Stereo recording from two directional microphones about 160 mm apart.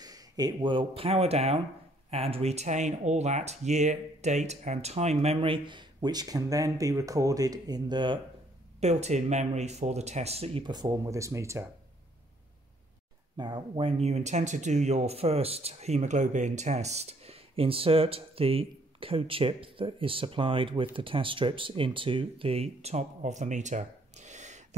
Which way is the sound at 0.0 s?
25° right (ahead or behind).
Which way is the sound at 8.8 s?
45° right (ahead or behind).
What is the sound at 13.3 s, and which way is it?
Speech, 30° right (ahead or behind).